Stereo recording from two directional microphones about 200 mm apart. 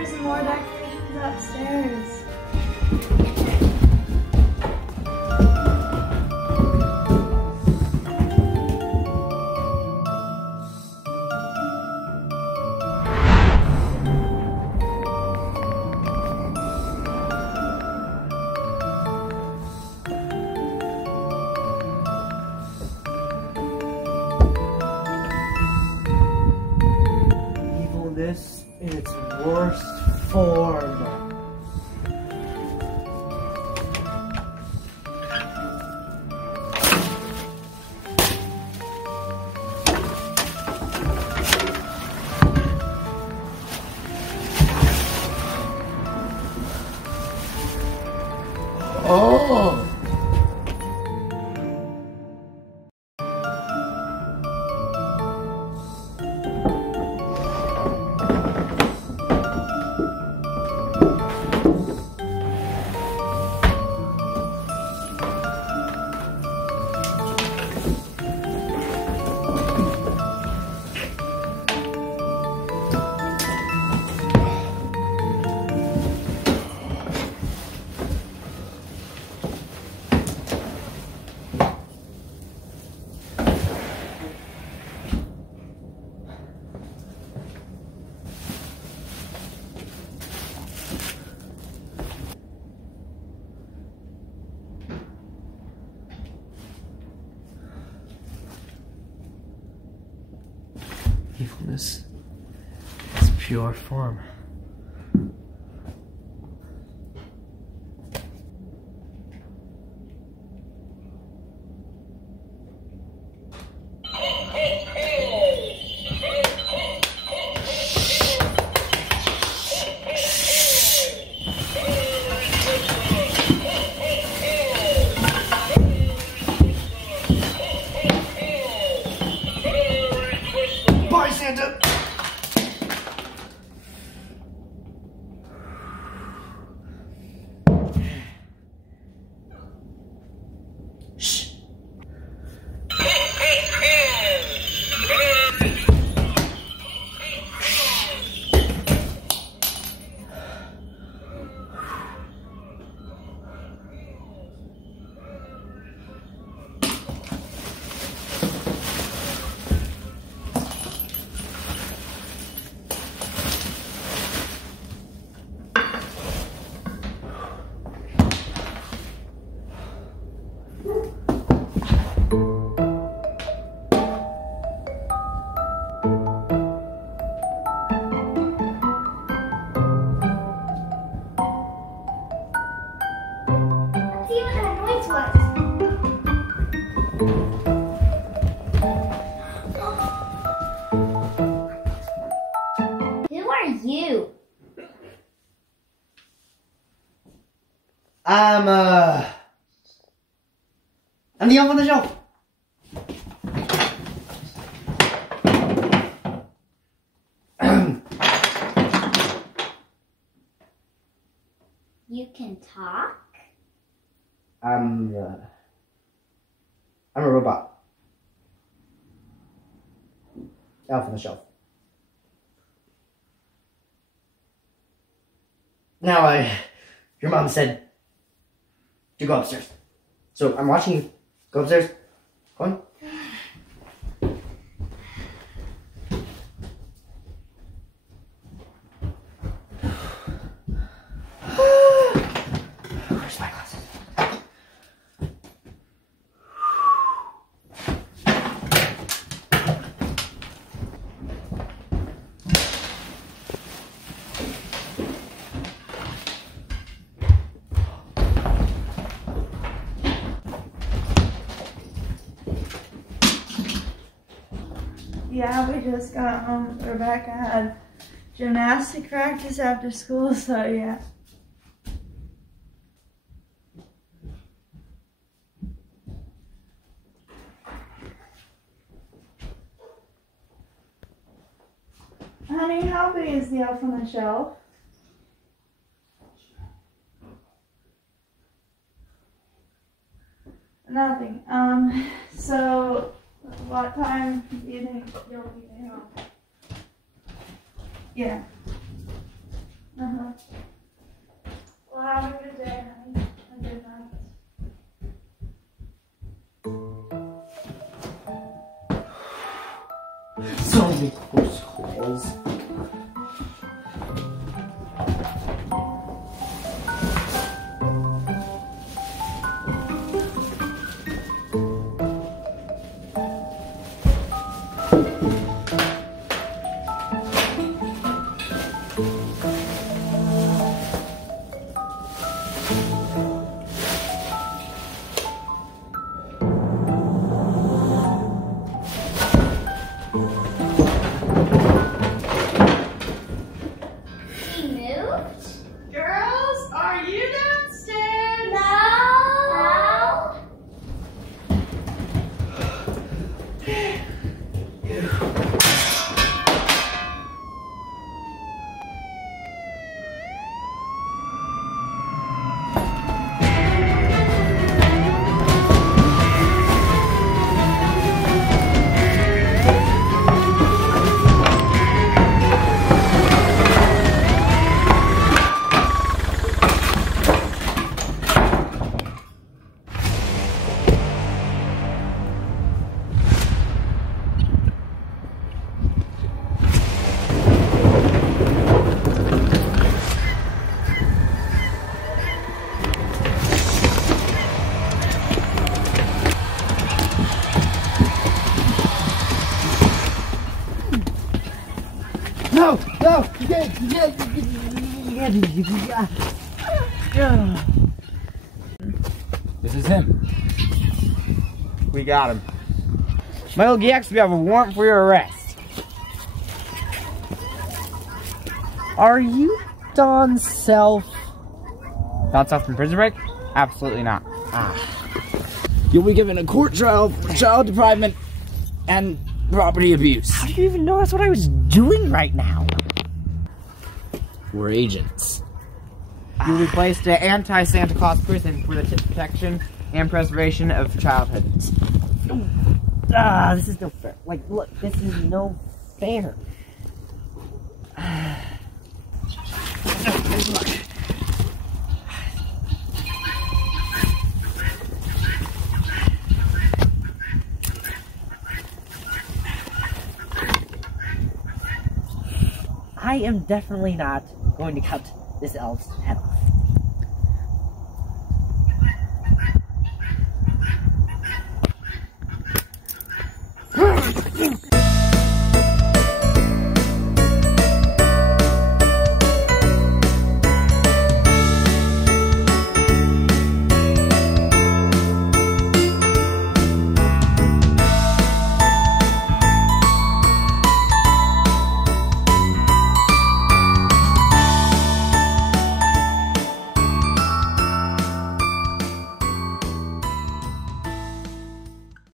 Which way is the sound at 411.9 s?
10° right (ahead or behind).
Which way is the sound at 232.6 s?
10° left (ahead or behind).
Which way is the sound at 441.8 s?
10° left (ahead or behind).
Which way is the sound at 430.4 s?
Centre (ahead or behind).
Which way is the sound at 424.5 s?
25° right (ahead or behind).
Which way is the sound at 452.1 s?
5° right (ahead or behind).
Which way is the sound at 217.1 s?
10° left (ahead or behind).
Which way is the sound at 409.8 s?
20° right (ahead or behind).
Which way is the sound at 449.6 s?
5° right (ahead or behind).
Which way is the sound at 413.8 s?
5° right (ahead or behind).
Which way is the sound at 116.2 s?
Centre (ahead or behind).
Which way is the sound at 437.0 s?
10° left (ahead or behind).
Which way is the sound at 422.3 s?
5° left (ahead or behind).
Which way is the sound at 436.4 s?
Centre (ahead or behind).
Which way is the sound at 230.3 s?
10° left (ahead or behind).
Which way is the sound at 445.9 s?
5° right (ahead or behind).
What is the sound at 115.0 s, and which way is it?
Music, centre (ahead or behind).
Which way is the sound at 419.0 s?
15° right (ahead or behind).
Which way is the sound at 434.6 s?
25° right (ahead or behind).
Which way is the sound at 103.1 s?
Centre (ahead or behind).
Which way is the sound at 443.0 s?
10° left (ahead or behind).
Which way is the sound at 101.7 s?
Centre (ahead or behind).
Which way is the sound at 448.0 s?
Centre (ahead or behind).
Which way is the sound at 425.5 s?
20° right (ahead or behind).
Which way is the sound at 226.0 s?
5° left (ahead or behind).